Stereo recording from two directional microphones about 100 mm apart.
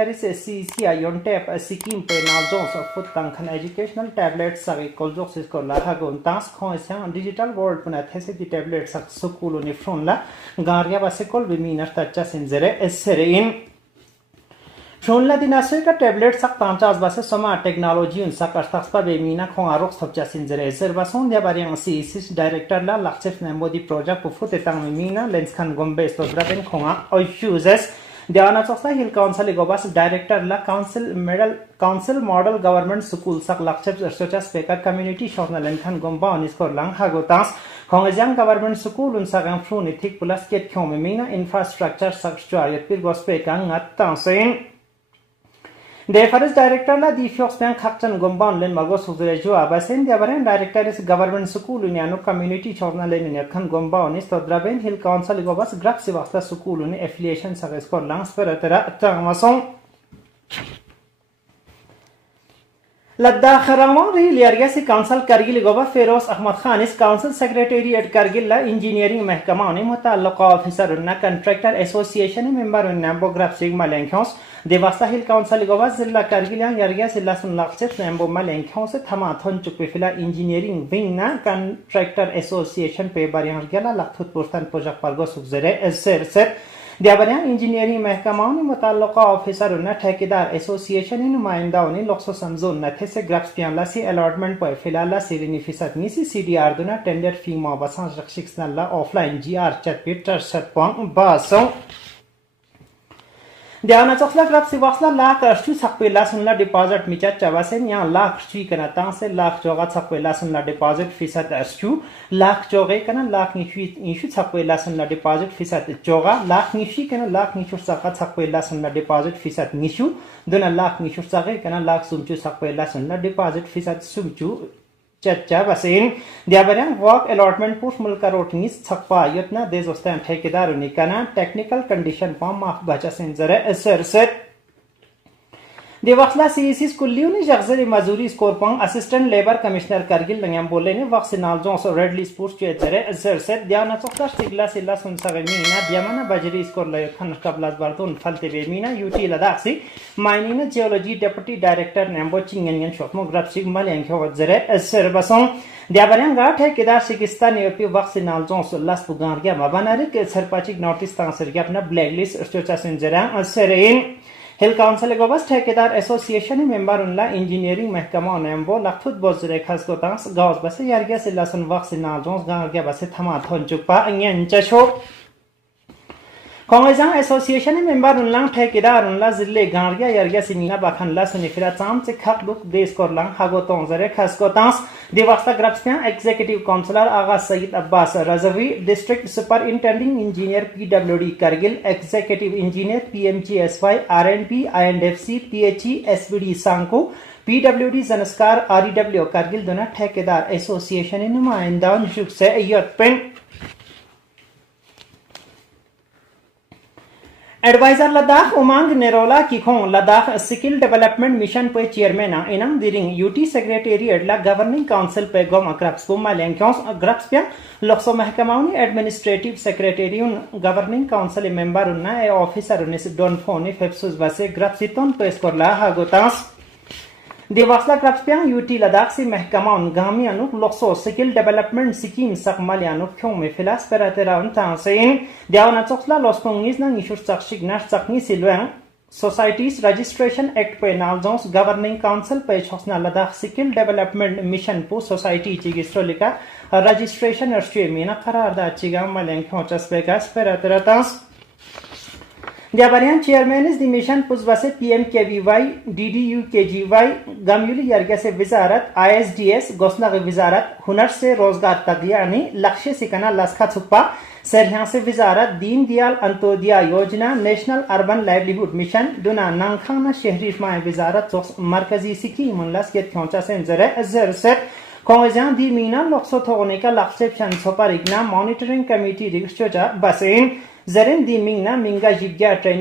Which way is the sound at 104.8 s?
45° left (ahead or behind).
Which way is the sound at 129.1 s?
30° left (ahead or behind).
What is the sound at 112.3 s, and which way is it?
Speech, 40° left (ahead or behind).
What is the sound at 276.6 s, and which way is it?
Speech, 30° left (ahead or behind).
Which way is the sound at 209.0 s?
40° left (ahead or behind).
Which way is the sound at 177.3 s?
30° left (ahead or behind).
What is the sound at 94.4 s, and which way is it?
Speech, 30° left (ahead or behind).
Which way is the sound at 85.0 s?
30° left (ahead or behind).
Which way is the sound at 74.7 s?
35° left (ahead or behind).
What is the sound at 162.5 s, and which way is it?
Speech, 30° left (ahead or behind).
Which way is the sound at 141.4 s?
35° left (ahead or behind).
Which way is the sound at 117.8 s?
30° left (ahead or behind).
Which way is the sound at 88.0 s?
30° left (ahead or behind).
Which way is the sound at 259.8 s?
30° left (ahead or behind).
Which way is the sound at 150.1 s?
35° left (ahead or behind).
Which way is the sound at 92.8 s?
30° left (ahead or behind).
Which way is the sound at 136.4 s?
30° left (ahead or behind).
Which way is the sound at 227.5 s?
30° left (ahead or behind).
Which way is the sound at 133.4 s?
30° left (ahead or behind).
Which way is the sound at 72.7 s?
40° left (ahead or behind).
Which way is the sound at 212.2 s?
35° left (ahead or behind).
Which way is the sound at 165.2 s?
30° left (ahead or behind).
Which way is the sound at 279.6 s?
30° left (ahead or behind).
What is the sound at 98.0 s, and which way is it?
Speech, 25° left (ahead or behind).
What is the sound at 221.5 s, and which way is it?
A woman's voice, 40° left (ahead or behind).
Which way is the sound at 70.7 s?
35° left (ahead or behind).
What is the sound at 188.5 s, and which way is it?
Speech, 30° left (ahead or behind).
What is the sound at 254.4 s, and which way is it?
Speech, 30° left (ahead or behind).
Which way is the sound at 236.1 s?
30° left (ahead or behind).